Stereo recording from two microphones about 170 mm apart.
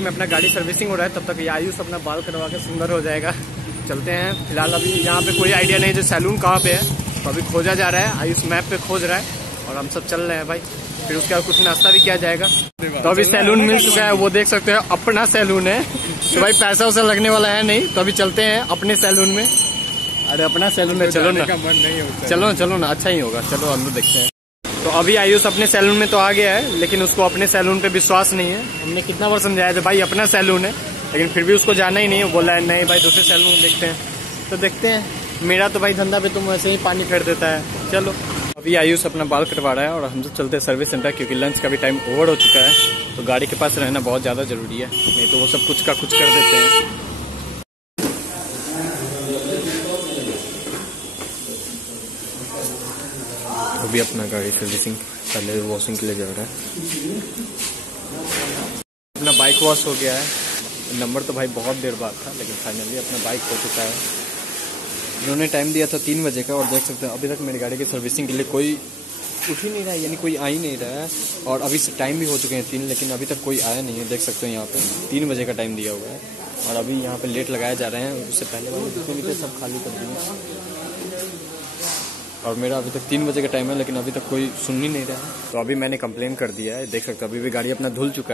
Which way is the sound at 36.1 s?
25° left (ahead or behind).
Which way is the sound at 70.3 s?
Centre (ahead or behind).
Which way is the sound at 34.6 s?
20° left (ahead or behind).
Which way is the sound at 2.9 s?
Centre (ahead or behind).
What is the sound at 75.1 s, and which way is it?
Speech, centre (ahead or behind).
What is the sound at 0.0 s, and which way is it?
Speech, 5° left (ahead or behind).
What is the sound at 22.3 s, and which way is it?
A man's voice, 5° left (ahead or behind).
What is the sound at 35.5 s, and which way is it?
A man's voice, 5° left (ahead or behind).